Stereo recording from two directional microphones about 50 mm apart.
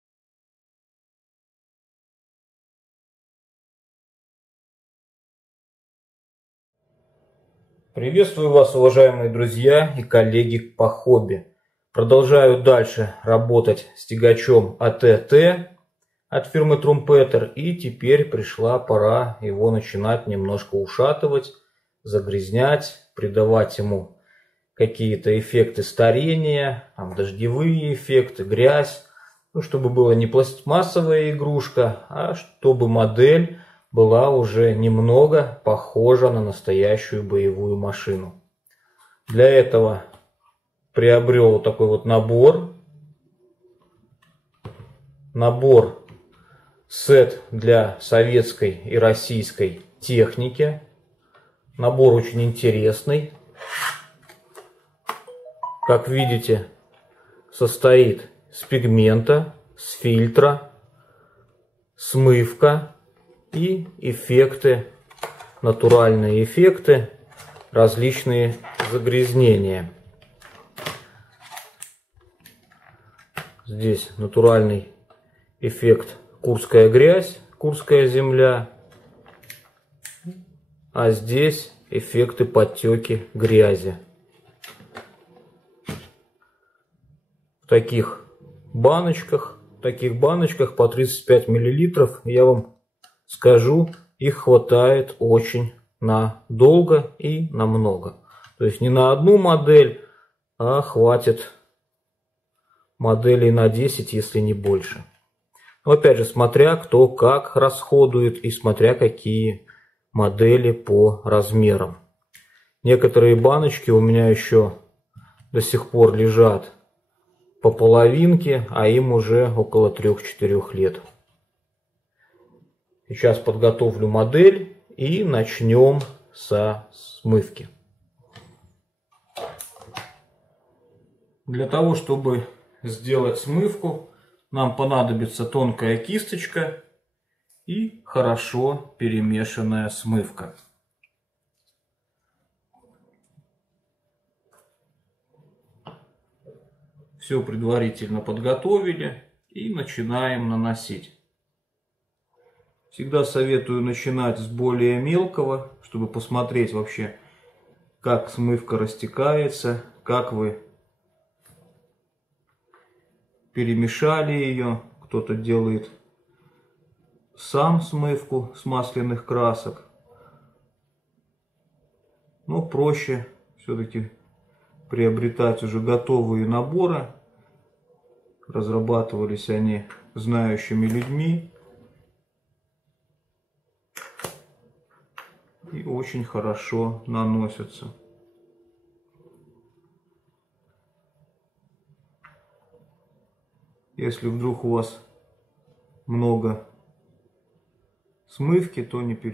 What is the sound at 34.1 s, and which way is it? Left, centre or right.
Speech, left.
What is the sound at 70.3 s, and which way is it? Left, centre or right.
Typewriter, centre.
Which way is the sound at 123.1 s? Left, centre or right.
Left.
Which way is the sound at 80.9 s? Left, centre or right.
Left.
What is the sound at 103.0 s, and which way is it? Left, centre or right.
Speech, left.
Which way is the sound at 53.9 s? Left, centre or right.
Centre.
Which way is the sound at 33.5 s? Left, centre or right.
Centre.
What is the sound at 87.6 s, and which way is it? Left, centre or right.
Speech, left.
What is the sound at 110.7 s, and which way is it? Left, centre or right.
Speech, left.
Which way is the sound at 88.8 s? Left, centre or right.
Left.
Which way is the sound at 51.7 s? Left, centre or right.
Left.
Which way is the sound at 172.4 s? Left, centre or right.
Centre.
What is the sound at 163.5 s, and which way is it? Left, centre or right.
Speech, centre.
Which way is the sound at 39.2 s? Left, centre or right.
Left.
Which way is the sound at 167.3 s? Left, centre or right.
Centre.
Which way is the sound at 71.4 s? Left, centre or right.
Centre.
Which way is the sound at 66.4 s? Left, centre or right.
Left.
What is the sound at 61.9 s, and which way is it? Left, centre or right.
Speech, left.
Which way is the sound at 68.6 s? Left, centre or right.
Centre.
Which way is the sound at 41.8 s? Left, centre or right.
Centre.